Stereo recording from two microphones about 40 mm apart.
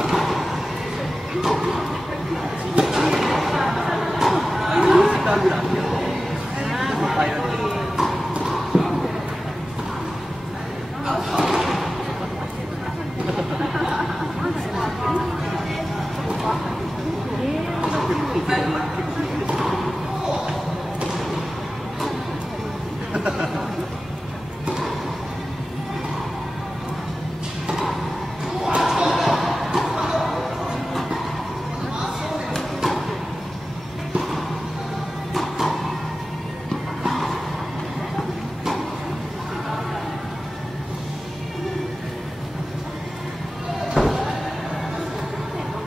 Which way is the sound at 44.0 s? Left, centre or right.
Centre.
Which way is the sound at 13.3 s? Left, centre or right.
Centre.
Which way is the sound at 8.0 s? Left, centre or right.
Centre.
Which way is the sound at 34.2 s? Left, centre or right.
Centre.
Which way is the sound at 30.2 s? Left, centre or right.
Centre.